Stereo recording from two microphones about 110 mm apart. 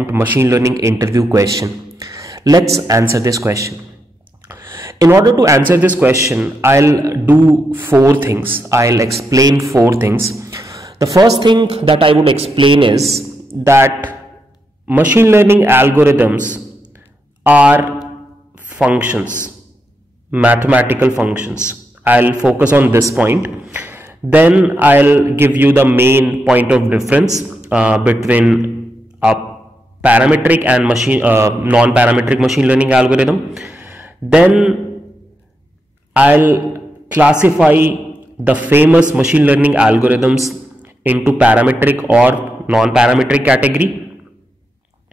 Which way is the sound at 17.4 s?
15° right (ahead or behind).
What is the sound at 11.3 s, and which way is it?
Speech, 45° right (ahead or behind).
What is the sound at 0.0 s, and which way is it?
Speech, 20° right (ahead or behind).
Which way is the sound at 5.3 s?
30° right (ahead or behind).